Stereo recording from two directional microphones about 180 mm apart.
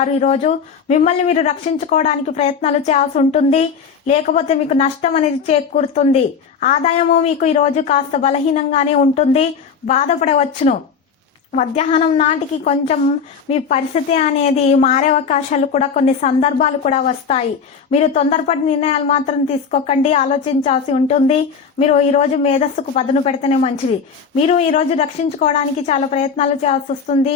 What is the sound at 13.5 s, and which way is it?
A woman's voice, 35° left (ahead or behind).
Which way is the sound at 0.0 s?
40° left (ahead or behind).